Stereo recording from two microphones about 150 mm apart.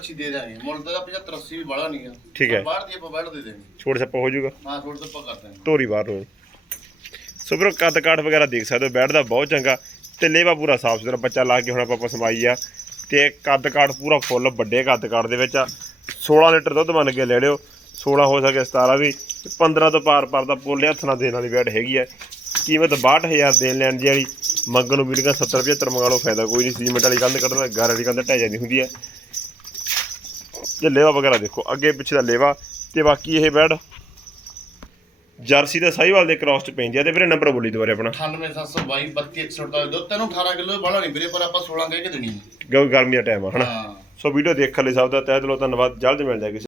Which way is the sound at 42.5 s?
15° left (ahead or behind).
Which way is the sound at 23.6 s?
10° left (ahead or behind).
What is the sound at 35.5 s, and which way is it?
Speech, 5° left (ahead or behind).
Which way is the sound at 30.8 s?
10° left (ahead or behind).